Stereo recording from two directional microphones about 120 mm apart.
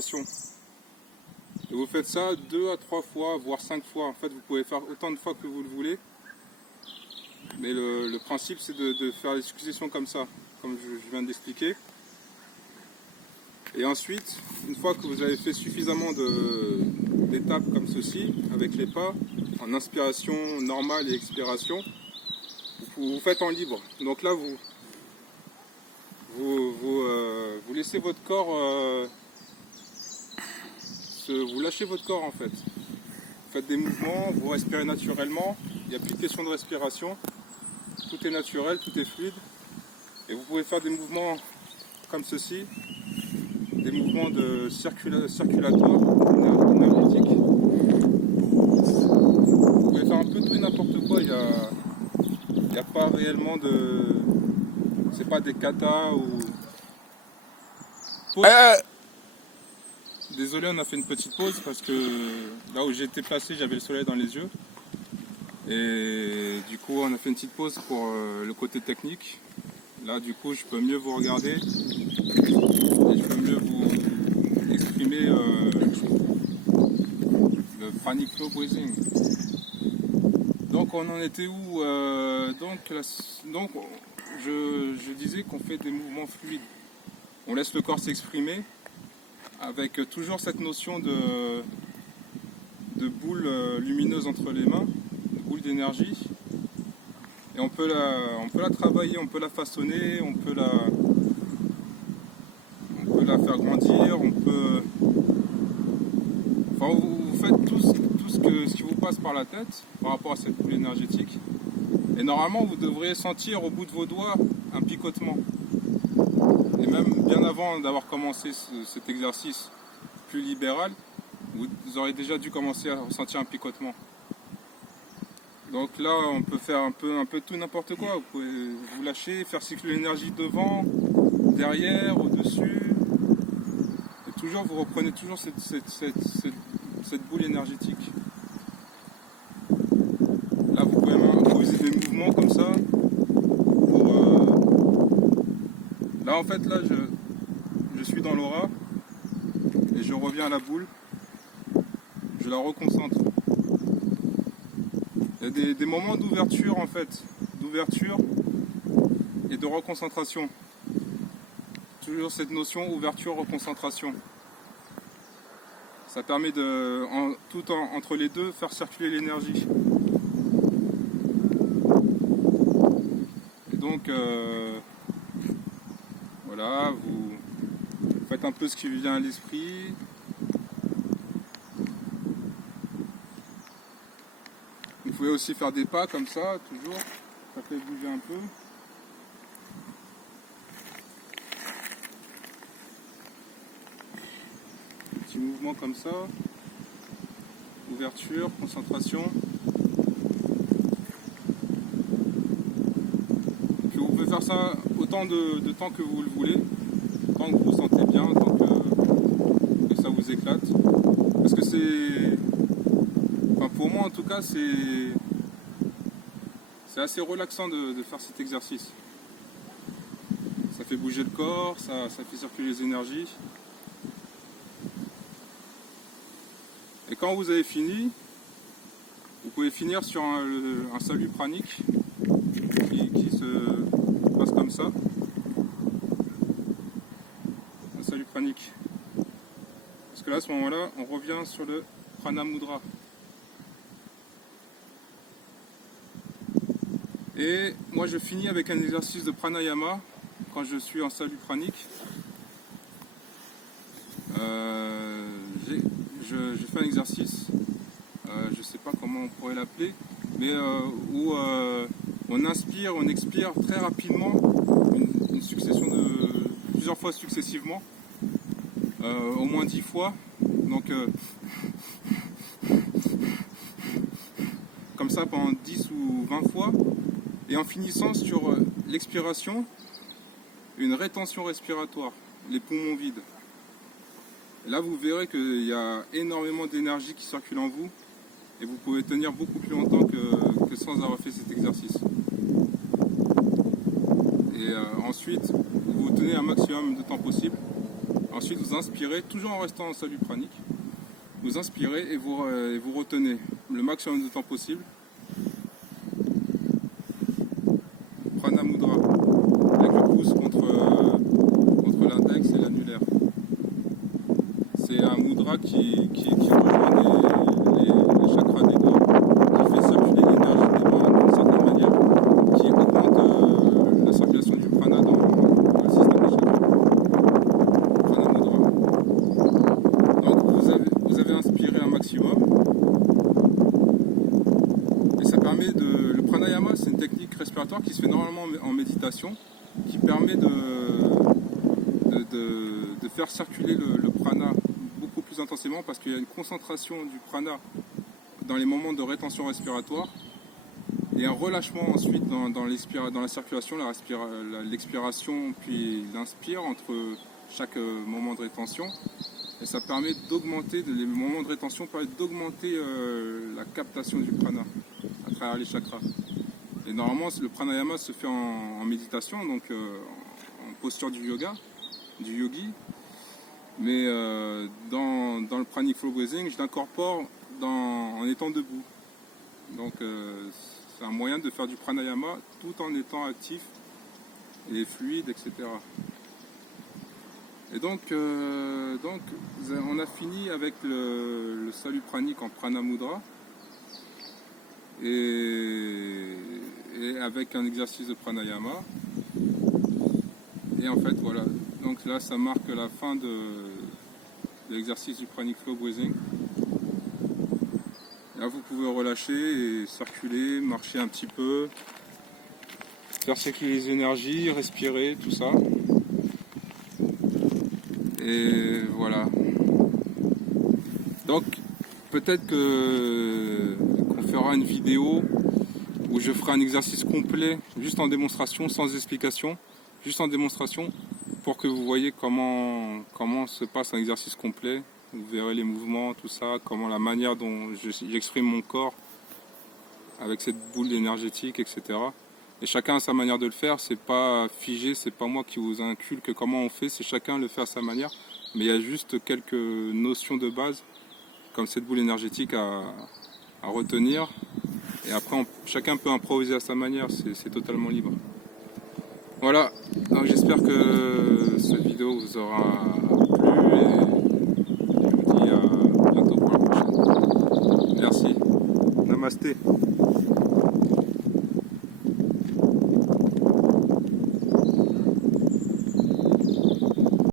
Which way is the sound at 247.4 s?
40° left (ahead or behind).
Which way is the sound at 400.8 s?
40° left (ahead or behind).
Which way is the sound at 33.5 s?
35° left (ahead or behind).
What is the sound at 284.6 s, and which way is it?
Speech, 35° left (ahead or behind).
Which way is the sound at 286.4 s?
35° left (ahead or behind).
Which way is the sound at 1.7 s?
40° left (ahead or behind).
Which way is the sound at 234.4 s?
40° left (ahead or behind).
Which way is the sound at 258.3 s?
35° left (ahead or behind).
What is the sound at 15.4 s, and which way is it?
Speech, 40° left (ahead or behind).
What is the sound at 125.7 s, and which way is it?
Speech, 40° left (ahead or behind).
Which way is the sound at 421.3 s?
40° left (ahead or behind).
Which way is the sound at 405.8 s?
40° left (ahead or behind).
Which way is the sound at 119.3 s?
45° left (ahead or behind).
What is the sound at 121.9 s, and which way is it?
Speech, 40° left (ahead or behind).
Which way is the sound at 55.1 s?
40° left (ahead or behind).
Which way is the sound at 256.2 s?
40° left (ahead or behind).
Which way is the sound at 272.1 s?
35° left (ahead or behind).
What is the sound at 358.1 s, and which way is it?
Speech, 30° left (ahead or behind).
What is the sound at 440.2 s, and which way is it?
Speech, 40° left (ahead or behind).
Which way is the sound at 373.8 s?
35° left (ahead or behind).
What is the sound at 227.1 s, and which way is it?
Speech, 40° left (ahead or behind).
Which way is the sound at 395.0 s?
30° left (ahead or behind).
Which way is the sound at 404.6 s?
40° left (ahead or behind).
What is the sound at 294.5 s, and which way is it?
Speech, 35° left (ahead or behind).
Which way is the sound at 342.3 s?
30° left (ahead or behind).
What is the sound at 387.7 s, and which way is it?
Speech, 30° left (ahead or behind).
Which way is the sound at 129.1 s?
45° left (ahead or behind).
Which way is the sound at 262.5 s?
35° left (ahead or behind).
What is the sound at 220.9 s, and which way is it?
Speech, 40° left (ahead or behind).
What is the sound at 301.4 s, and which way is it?
Speech, 40° left (ahead or behind).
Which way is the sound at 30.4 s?
10° left (ahead or behind).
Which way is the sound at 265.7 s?
40° left (ahead or behind).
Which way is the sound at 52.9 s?
40° left (ahead or behind).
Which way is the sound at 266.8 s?
40° left (ahead or behind).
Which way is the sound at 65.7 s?
45° left (ahead or behind).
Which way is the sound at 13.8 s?
40° left (ahead or behind).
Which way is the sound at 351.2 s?
35° left (ahead or behind).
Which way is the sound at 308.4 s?
40° left (ahead or behind).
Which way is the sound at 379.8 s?
35° left (ahead or behind).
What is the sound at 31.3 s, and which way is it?
Speech, 50° left (ahead or behind).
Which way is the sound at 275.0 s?
35° left (ahead or behind).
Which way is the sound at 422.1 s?
45° left (ahead or behind).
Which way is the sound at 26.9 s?
35° left (ahead or behind).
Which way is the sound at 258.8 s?
30° left (ahead or behind).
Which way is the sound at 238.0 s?
40° left (ahead or behind).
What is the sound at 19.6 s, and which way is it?
Speech, 40° left (ahead or behind).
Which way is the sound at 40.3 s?
45° left (ahead or behind).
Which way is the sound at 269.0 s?
35° left (ahead or behind).